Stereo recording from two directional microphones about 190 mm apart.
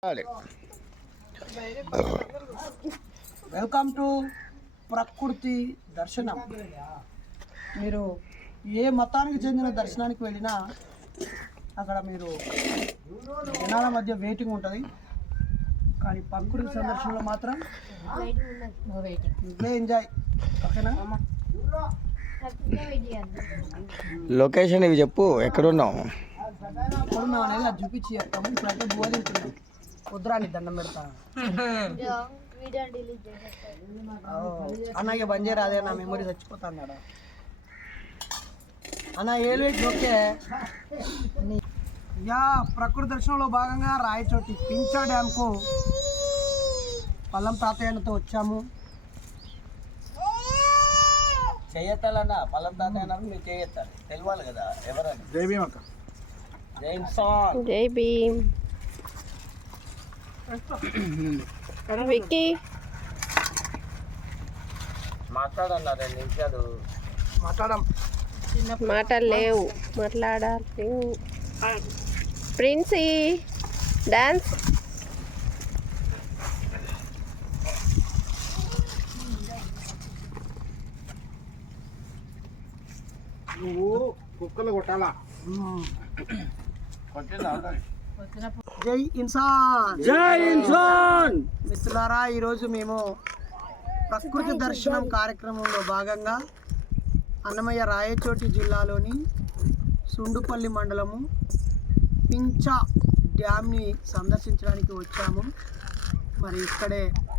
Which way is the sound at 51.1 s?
30° left (ahead or behind).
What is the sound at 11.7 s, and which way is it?
Speech, 15° left (ahead or behind).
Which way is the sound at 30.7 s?
25° right (ahead or behind).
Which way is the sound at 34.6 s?
15° left (ahead or behind).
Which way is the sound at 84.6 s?
40° left (ahead or behind).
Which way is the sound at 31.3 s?
Centre (ahead or behind).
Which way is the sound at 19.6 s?
15° left (ahead or behind).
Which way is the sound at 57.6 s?
Centre (ahead or behind).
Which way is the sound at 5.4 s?
15° left (ahead or behind).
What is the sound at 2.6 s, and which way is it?
Speech, 10° right (ahead or behind).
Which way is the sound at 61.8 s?
20° left (ahead or behind).